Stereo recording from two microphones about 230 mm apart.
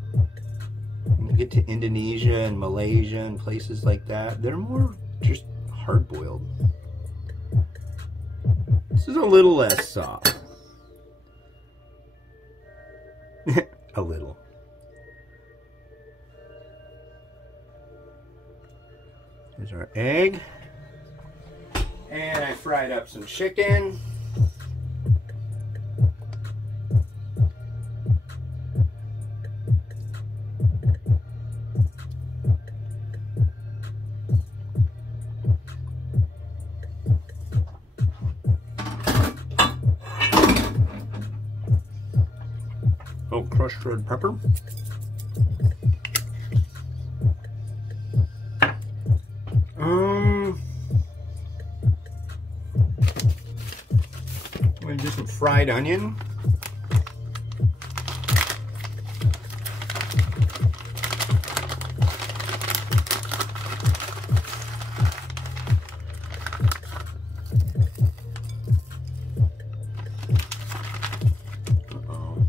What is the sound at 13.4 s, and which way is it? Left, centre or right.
Speech, centre.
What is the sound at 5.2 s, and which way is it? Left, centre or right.
Music, right.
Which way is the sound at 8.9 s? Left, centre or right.
Centre.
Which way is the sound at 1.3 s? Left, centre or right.
Right.